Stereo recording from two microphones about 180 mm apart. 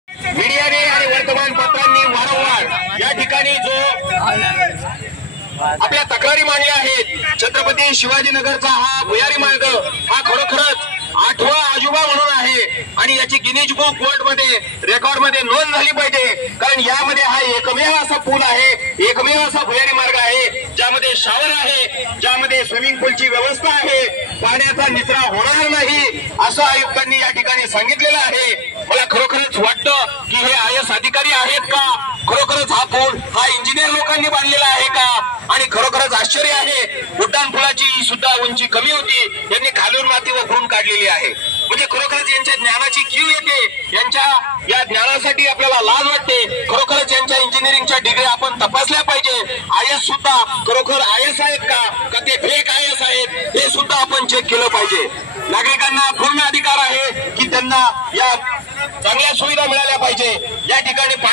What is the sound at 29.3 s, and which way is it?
Music, 50° right (ahead or behind).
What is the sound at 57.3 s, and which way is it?
A man's voice, 20° right (ahead or behind).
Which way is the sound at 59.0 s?
40° right (ahead or behind).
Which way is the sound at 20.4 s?
45° left (ahead or behind).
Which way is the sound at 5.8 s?
25° right (ahead or behind).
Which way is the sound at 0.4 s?
60° right (ahead or behind).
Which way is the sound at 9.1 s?
35° right (ahead or behind).